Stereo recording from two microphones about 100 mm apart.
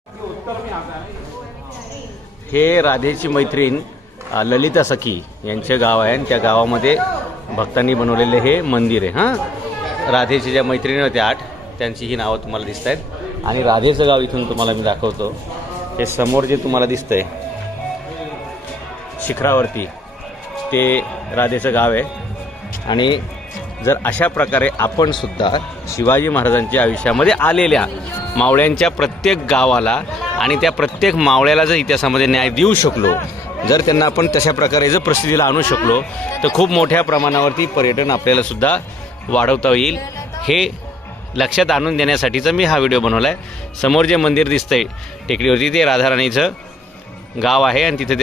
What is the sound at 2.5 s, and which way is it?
Speech, 25° left (ahead or behind).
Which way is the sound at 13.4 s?
40° right (ahead or behind).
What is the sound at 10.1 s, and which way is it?
Speech, centre (ahead or behind).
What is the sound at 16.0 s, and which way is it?
Speech, 20° right (ahead or behind).